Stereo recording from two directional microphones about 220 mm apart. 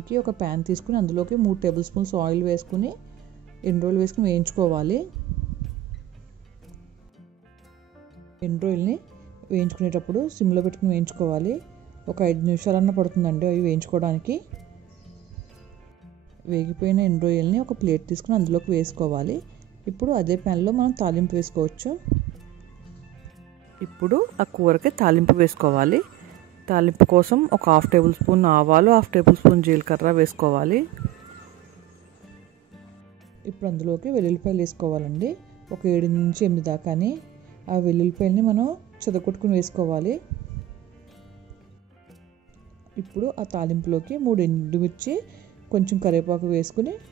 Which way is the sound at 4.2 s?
20° right (ahead or behind).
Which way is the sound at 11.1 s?
15° right (ahead or behind).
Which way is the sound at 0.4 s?
45° right (ahead or behind).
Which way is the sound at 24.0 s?
40° right (ahead or behind).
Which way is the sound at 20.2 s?
45° right (ahead or behind).